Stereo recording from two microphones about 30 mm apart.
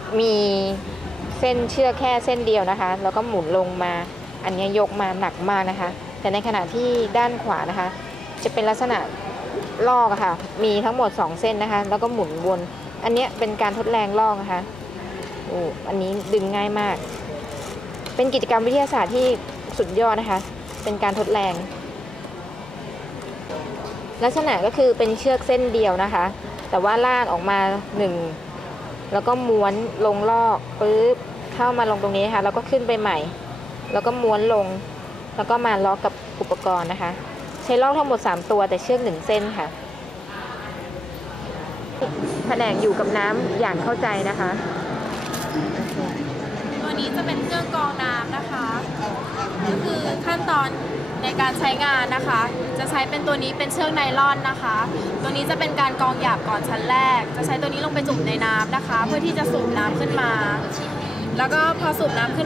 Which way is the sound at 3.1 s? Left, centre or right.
Centre.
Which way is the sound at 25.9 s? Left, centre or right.
Centre.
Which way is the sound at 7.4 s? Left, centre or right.
Left.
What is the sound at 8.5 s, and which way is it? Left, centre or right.
Speech, centre.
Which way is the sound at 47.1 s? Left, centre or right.
Centre.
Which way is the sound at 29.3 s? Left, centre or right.
Centre.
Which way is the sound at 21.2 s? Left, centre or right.
Centre.